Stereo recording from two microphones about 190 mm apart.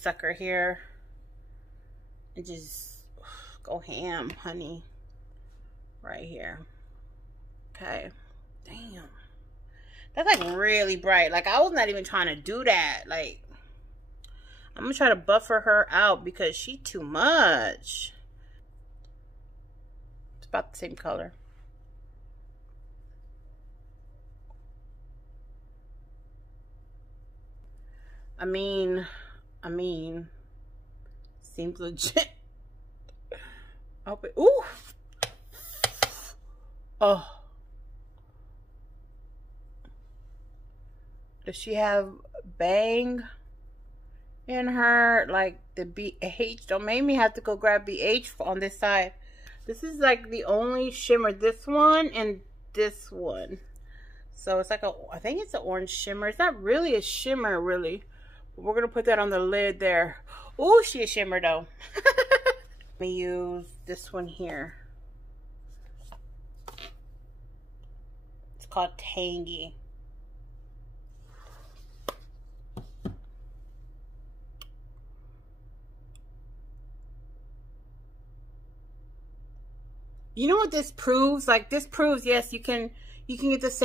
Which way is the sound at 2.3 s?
10° right (ahead or behind).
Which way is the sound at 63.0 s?
10° right (ahead or behind).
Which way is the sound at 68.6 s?
10° right (ahead or behind).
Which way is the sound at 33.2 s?
15° right (ahead or behind).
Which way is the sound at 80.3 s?
20° right (ahead or behind).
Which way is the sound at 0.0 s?
5° right (ahead or behind).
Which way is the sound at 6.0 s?
10° right (ahead or behind).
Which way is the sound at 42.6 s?
5° right (ahead or behind).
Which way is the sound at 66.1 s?
25° right (ahead or behind).